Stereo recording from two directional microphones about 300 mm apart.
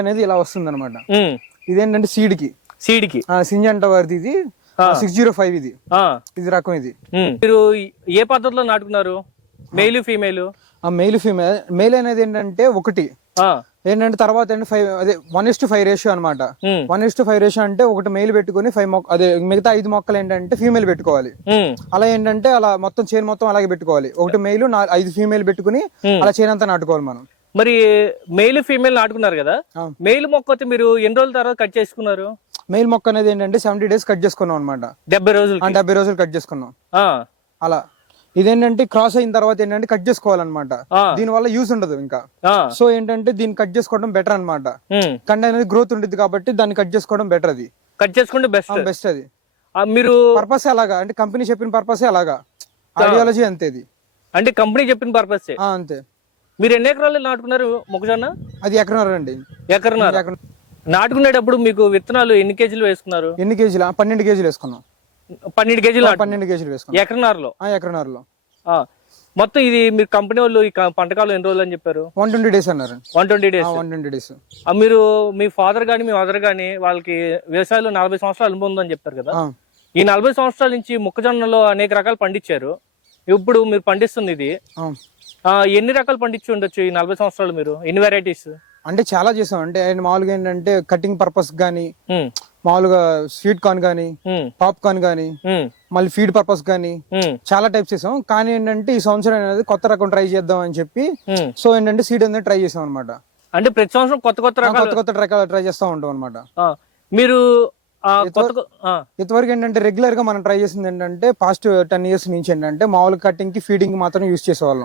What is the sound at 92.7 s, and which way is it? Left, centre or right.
A man's voice, centre.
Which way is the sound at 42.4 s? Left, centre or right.
Centre.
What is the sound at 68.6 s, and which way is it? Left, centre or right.
Speech, centre.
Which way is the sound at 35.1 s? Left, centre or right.
Centre.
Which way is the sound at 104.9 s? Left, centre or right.
Centre.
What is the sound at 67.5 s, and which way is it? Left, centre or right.
Speech, centre.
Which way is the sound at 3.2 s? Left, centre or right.
Centre.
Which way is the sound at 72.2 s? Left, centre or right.
Centre.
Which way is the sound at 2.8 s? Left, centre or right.
Centre.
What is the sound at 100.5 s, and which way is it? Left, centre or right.
Speech, centre.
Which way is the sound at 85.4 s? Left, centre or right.
Centre.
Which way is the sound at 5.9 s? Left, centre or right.
Centre.